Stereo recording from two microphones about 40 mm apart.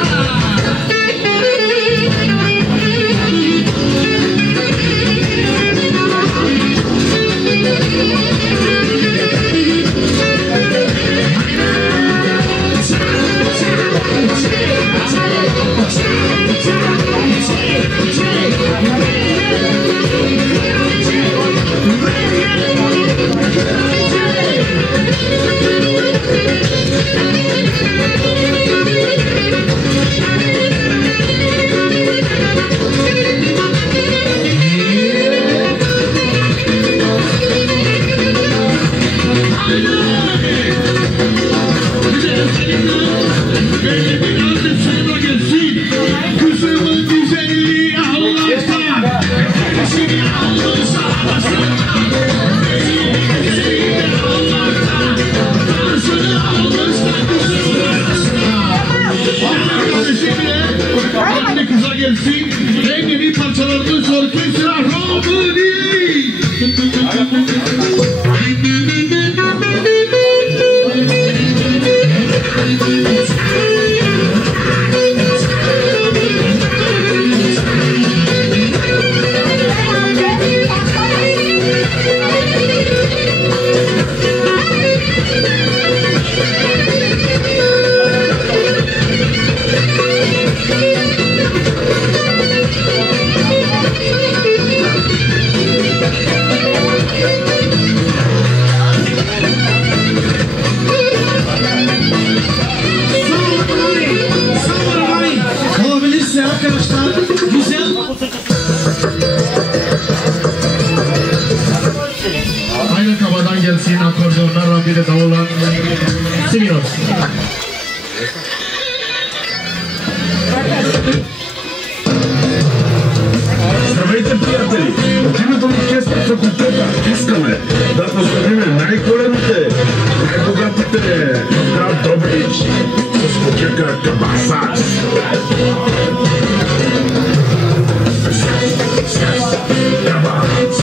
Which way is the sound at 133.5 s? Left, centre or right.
Centre.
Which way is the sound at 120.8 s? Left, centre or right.
Centre.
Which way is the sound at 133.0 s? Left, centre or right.
Left.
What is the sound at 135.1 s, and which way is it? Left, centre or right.
Music, left.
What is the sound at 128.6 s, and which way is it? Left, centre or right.
Music, left.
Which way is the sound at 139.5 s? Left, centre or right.
Centre.